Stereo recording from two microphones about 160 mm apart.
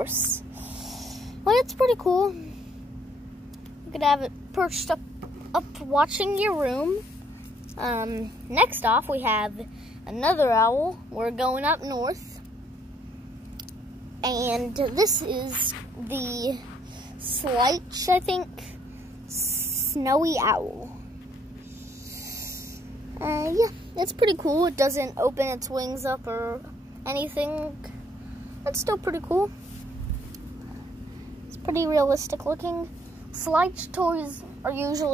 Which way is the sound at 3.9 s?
Centre (ahead or behind).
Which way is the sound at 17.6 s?
25° right (ahead or behind).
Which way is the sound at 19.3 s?
20° right (ahead or behind).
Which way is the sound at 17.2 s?
35° right (ahead or behind).